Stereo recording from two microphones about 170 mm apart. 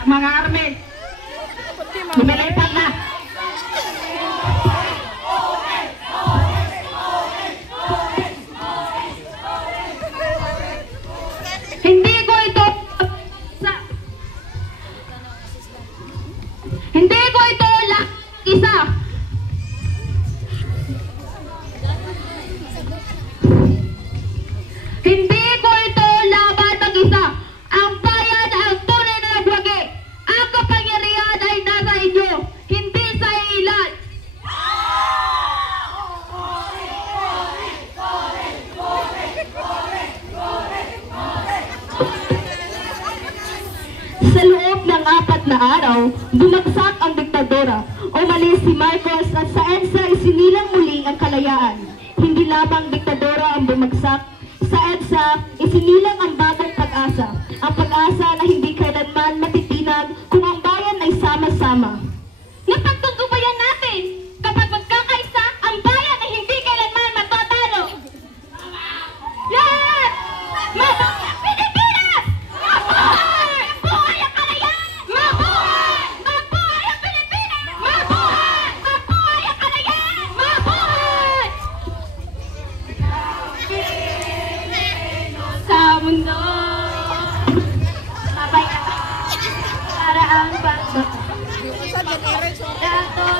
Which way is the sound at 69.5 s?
40° right (ahead or behind).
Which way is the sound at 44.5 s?
45° right (ahead or behind).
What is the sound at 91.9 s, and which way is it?
Chatter, 25° left (ahead or behind).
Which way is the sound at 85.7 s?
40° right (ahead or behind).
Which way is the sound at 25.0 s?
50° right (ahead or behind).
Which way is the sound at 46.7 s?
45° right (ahead or behind).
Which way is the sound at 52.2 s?
40° right (ahead or behind).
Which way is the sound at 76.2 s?
40° right (ahead or behind).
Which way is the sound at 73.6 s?
40° right (ahead or behind).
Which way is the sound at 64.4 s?
40° right (ahead or behind).